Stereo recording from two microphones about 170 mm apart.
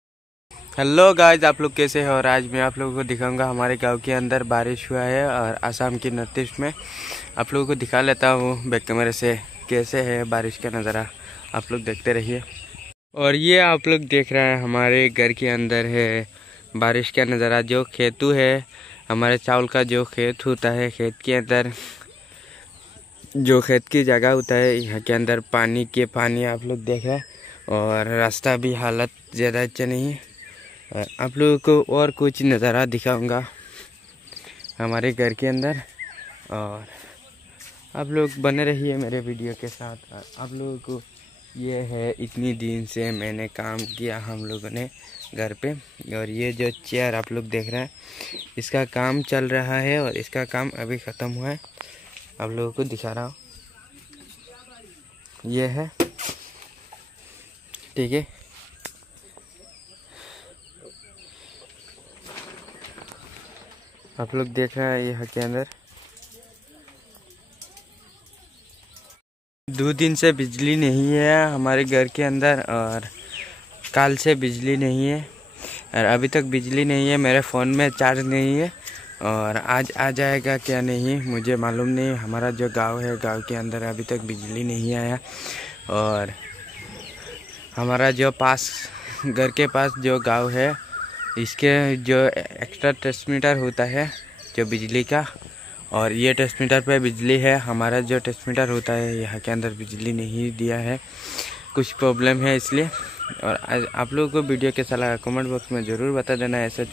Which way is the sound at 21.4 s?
5° left (ahead or behind).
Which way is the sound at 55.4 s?
20° right (ahead or behind).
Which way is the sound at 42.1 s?
10° left (ahead or behind).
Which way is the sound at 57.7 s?
5° right (ahead or behind).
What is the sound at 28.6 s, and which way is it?
Speech, 10° right (ahead or behind).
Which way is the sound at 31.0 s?
10° left (ahead or behind).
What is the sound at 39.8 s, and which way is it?
Speech, 30° left (ahead or behind).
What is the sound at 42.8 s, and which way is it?
Speech, 5° left (ahead or behind).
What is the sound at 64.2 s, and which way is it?
Speech, 20° right (ahead or behind).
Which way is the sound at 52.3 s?
15° right (ahead or behind).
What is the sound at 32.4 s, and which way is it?
Speech, 5° left (ahead or behind).